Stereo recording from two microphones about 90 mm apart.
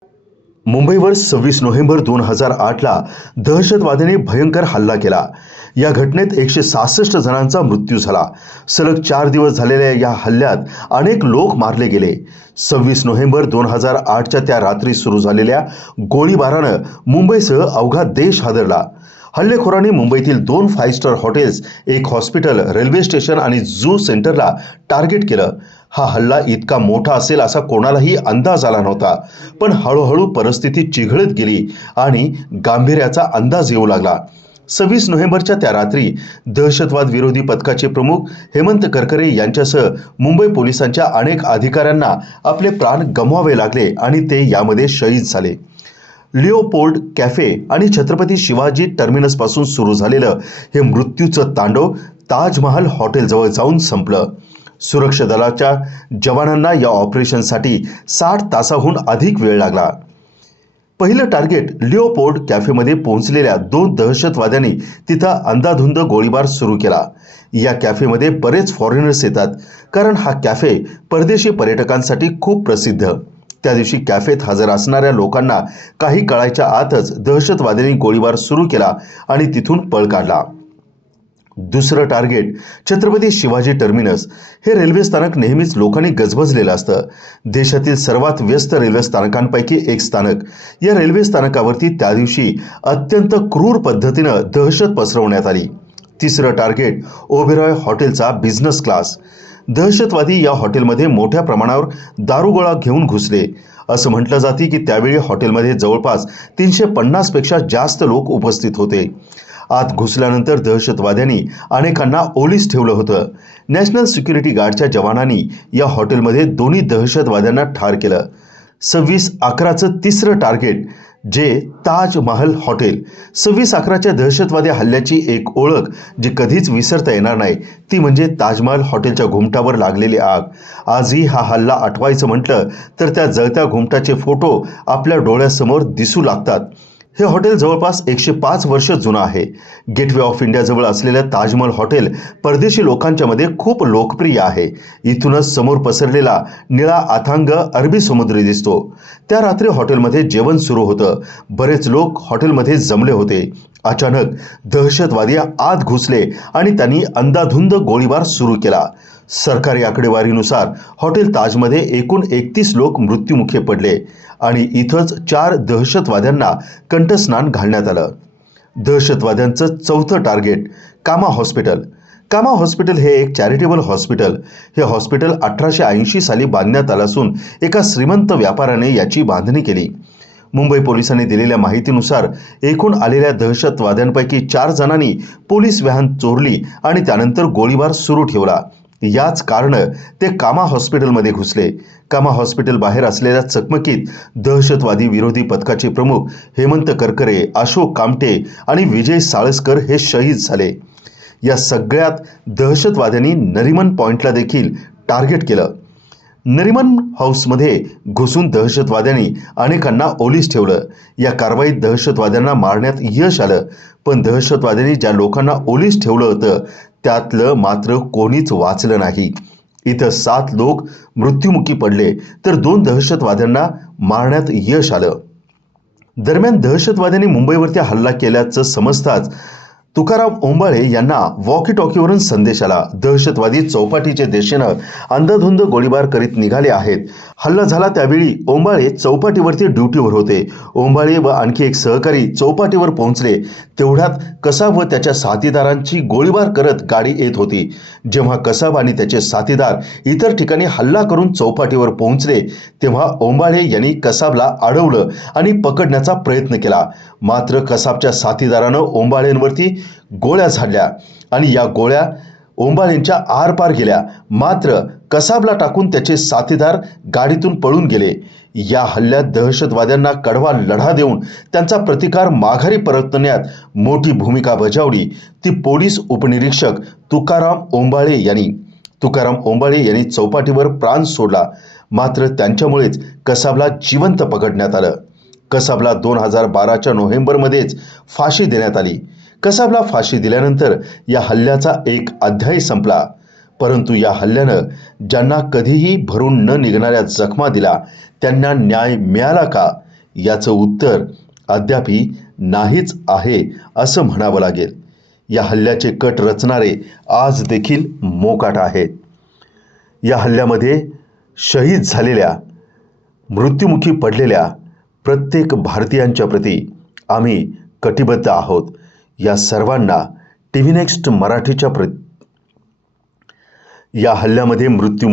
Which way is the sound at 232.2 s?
40° left (ahead or behind).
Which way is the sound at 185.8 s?
35° left (ahead or behind).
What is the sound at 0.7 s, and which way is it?
Speech, 25° left (ahead or behind).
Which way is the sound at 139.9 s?
35° left (ahead or behind).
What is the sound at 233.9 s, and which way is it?
Speech, 55° left (ahead or behind).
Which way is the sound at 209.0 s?
40° left (ahead or behind).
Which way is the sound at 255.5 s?
45° left (ahead or behind).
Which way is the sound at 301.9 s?
55° left (ahead or behind).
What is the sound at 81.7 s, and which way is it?
A man's voice, 35° left (ahead or behind).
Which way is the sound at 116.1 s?
35° left (ahead or behind).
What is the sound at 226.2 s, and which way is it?
Speech, 40° left (ahead or behind).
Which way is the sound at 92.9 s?
35° left (ahead or behind).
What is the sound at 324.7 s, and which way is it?
Speech, 25° left (ahead or behind).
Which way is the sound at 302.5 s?
55° left (ahead or behind).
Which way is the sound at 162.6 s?
30° left (ahead or behind).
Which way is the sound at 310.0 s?
30° left (ahead or behind).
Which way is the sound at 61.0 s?
40° left (ahead or behind).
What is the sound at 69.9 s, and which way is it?
A man's voice, 40° left (ahead or behind).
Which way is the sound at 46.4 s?
35° left (ahead or behind).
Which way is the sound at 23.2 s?
45° left (ahead or behind).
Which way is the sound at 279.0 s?
50° left (ahead or behind).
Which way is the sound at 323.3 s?
35° left (ahead or behind).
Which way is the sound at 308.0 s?
25° left (ahead or behind).